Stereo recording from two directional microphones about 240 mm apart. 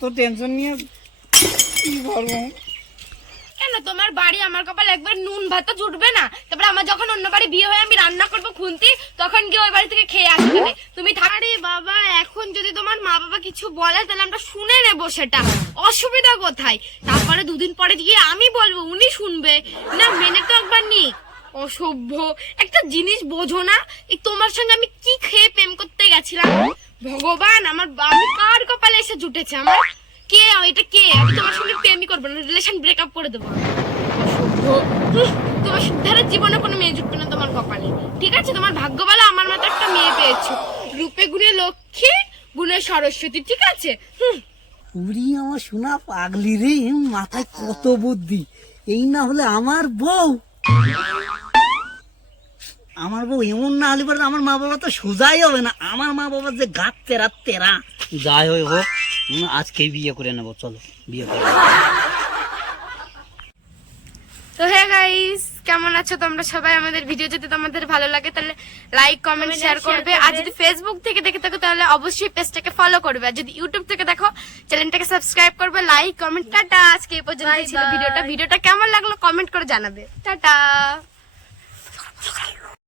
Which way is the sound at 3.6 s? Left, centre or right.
Centre.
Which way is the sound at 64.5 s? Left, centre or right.
Centre.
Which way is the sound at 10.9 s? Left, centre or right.
Centre.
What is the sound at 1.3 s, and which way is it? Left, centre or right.
Breaking, centre.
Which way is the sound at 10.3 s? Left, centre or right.
Centre.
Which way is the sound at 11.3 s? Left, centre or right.
Centre.